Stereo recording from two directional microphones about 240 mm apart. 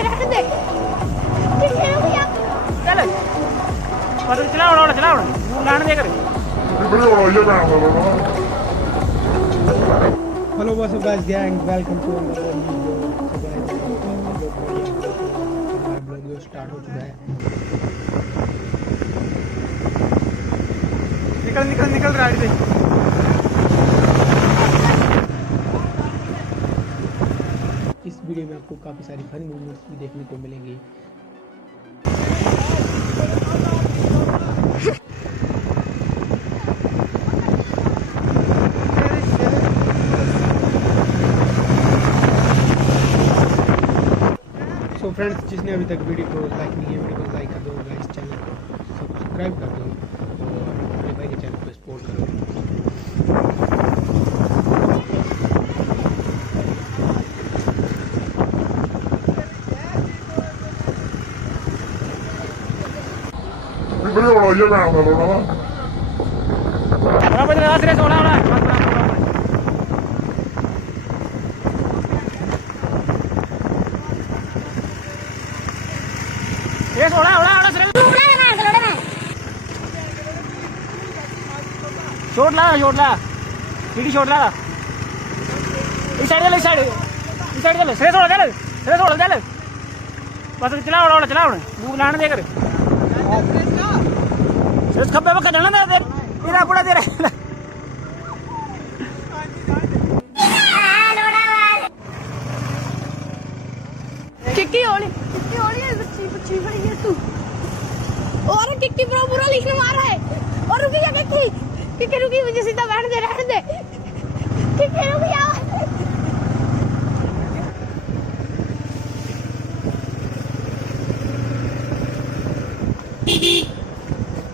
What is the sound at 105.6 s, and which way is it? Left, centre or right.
Speech, centre.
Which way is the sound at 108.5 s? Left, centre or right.
Centre.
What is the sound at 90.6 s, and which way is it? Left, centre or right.
Speech, centre.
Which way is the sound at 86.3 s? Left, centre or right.
Centre.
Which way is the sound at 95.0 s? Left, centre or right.
Right.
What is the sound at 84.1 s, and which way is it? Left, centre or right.
Speech, centre.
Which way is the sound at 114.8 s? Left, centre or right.
Centre.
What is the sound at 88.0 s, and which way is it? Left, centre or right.
Speech, centre.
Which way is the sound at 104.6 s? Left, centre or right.
Centre.